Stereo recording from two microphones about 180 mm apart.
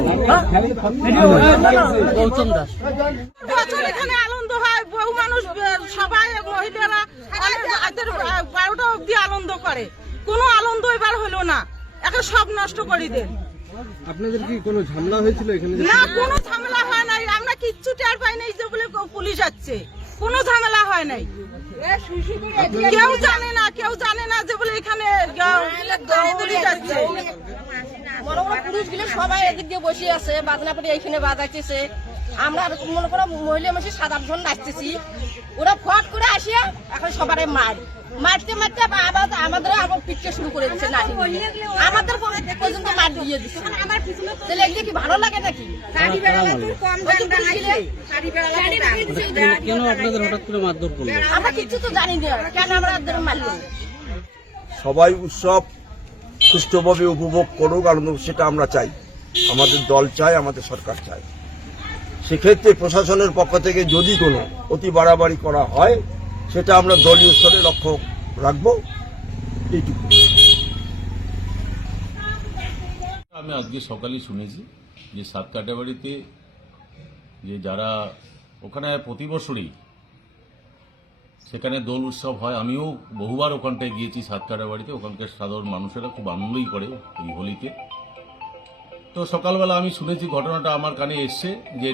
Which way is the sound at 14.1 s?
65° left (ahead or behind).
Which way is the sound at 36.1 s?
Centre (ahead or behind).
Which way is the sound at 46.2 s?
85° right.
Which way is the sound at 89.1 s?
30° right (ahead or behind).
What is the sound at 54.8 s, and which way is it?
A man's voice, 5° right (ahead or behind).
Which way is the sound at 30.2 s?
Centre (ahead or behind).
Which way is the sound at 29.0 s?
Centre (ahead or behind).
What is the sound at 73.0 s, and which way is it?
A man's voice, 30° right (ahead or behind).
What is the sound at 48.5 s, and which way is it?
A woman's voice, 55° right (ahead or behind).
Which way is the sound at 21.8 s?
40° right (ahead or behind).